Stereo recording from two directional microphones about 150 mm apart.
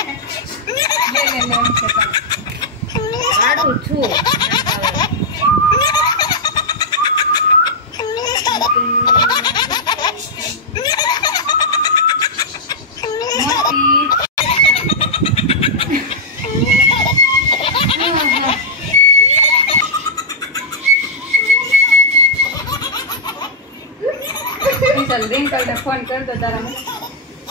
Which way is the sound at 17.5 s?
35° left (ahead or behind).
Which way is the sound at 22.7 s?
25° left (ahead or behind).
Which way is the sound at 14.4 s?
40° left (ahead or behind).